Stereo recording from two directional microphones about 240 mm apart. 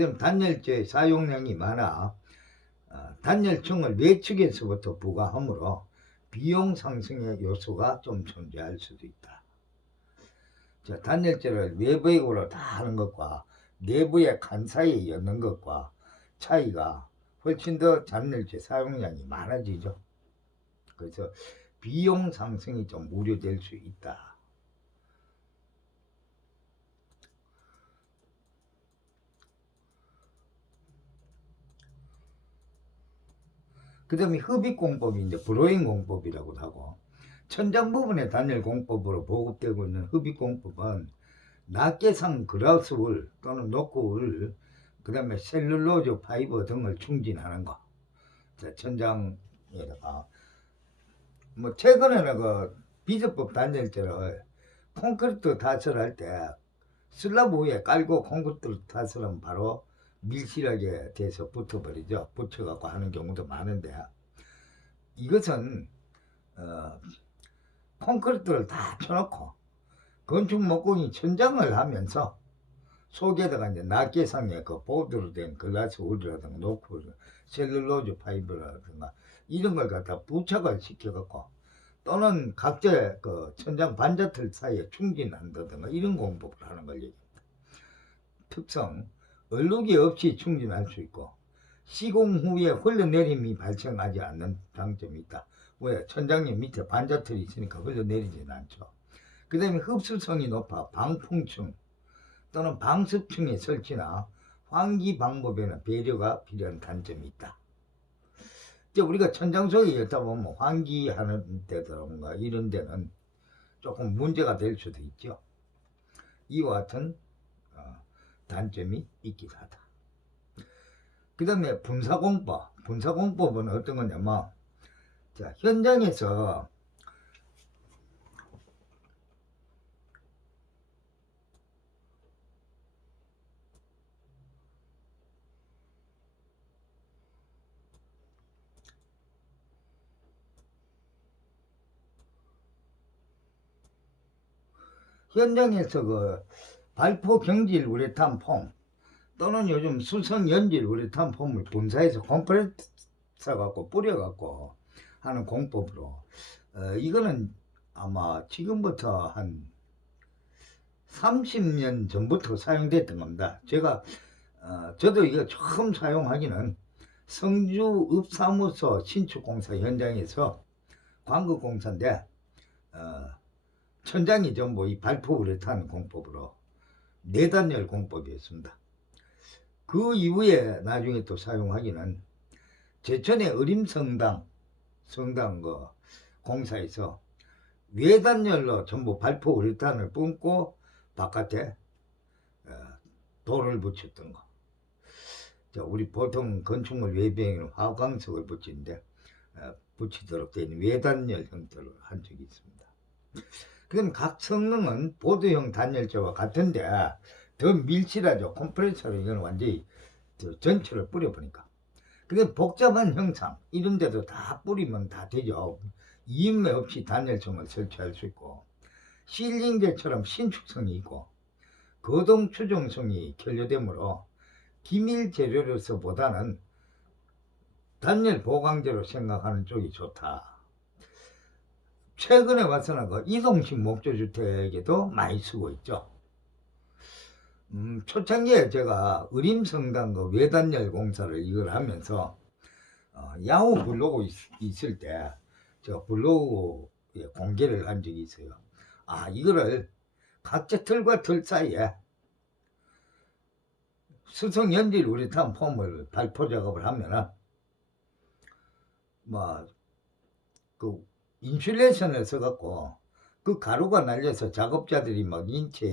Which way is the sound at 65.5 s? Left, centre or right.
Left.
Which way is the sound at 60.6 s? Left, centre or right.
Left.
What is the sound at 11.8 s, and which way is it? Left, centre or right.
Speech, left.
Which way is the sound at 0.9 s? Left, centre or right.
Left.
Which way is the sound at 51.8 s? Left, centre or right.
Left.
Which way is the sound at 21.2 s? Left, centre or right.
Left.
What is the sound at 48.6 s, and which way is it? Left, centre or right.
Speech, left.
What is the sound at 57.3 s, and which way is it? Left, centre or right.
Speech, left.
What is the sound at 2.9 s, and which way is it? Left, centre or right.
Speech, left.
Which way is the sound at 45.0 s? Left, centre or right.
Left.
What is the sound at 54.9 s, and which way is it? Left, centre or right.
Speech, left.